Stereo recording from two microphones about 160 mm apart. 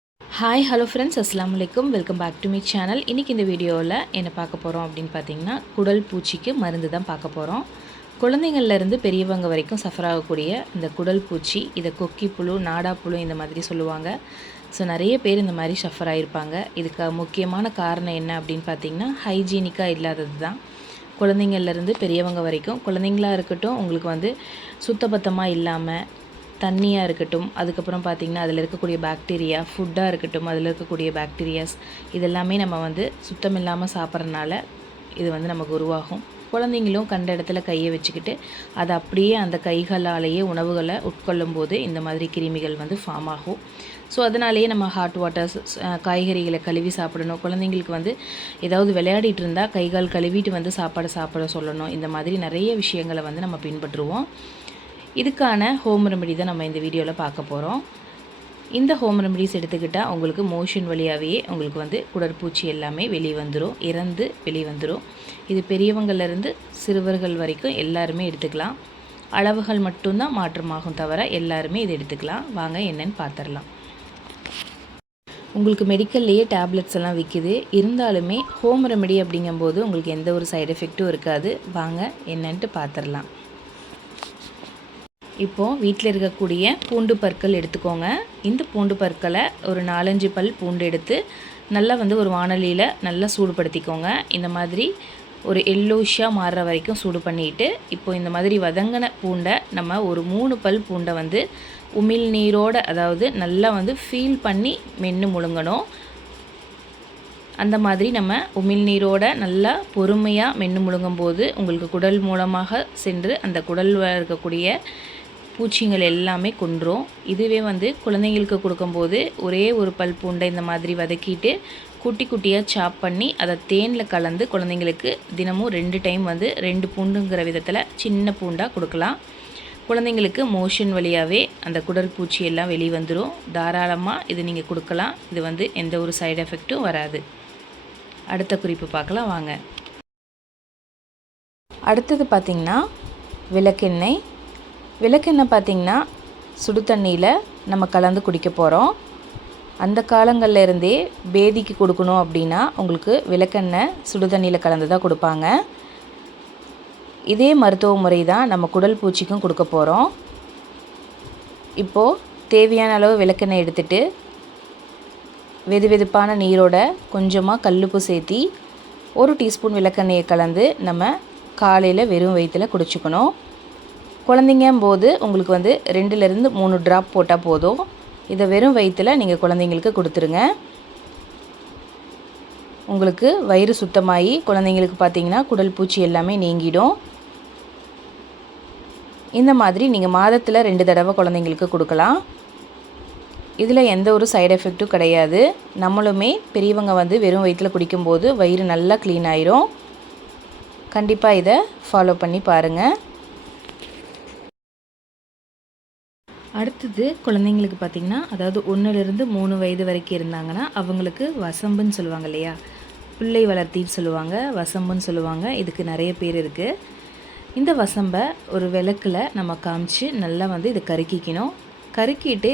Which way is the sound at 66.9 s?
10° right (ahead or behind).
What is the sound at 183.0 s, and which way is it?
Speech, 5° right (ahead or behind).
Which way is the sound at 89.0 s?
10° right (ahead or behind).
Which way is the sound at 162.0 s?
5° right (ahead or behind).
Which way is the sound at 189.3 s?
5° right (ahead or behind).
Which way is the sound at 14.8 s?
5° right (ahead or behind).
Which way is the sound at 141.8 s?
10° right (ahead or behind).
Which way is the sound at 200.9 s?
5° right (ahead or behind).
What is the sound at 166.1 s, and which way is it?
A woman's voice, 5° right (ahead or behind).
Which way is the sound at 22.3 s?
5° right (ahead or behind).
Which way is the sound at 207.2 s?
10° right (ahead or behind).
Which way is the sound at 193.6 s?
5° right (ahead or behind).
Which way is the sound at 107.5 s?
10° right (ahead or behind).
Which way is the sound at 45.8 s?
5° right (ahead or behind).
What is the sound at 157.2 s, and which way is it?
A woman's voice, 10° right (ahead or behind).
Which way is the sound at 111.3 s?
5° right (ahead or behind).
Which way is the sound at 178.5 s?
5° right (ahead or behind).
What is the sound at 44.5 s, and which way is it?
Speech, 5° right (ahead or behind).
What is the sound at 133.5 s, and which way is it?
Speech, 5° right (ahead or behind).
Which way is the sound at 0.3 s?
5° right (ahead or behind).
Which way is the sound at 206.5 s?
15° right (ahead or behind).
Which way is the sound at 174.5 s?
10° right (ahead or behind).